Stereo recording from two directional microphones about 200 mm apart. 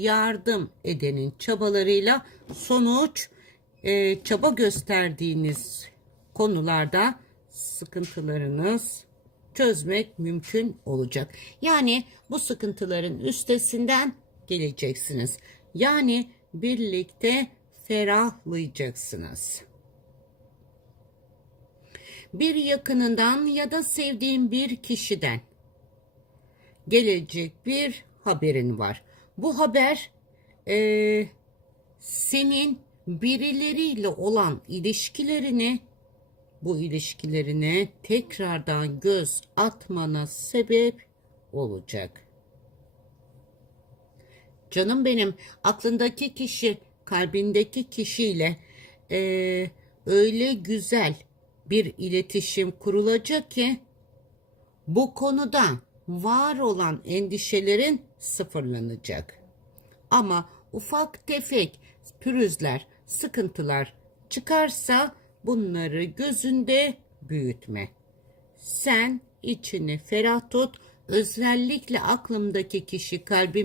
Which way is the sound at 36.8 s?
45° right (ahead or behind).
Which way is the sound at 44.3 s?
40° right (ahead or behind).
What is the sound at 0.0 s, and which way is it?
Speech, 50° right (ahead or behind).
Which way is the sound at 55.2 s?
35° right (ahead or behind).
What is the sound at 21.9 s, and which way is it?
Speech, 45° right (ahead or behind).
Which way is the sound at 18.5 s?
45° right (ahead or behind).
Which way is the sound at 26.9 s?
45° right (ahead or behind).